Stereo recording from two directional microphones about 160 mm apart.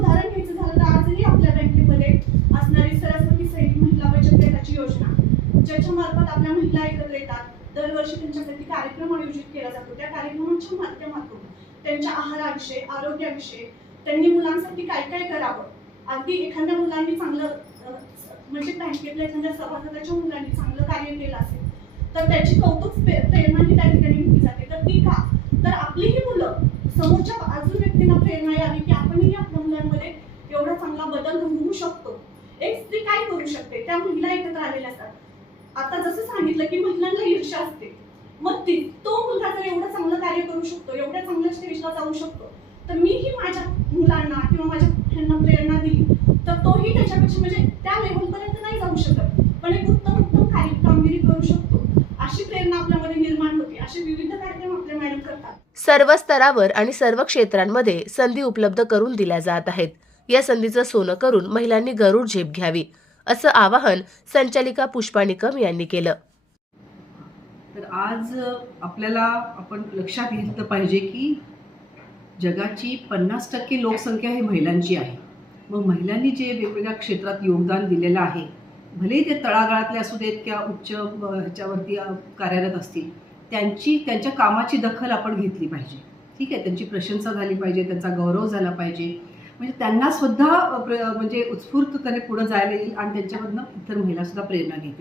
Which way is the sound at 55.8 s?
5° left (ahead or behind).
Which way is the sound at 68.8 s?
10° right (ahead or behind).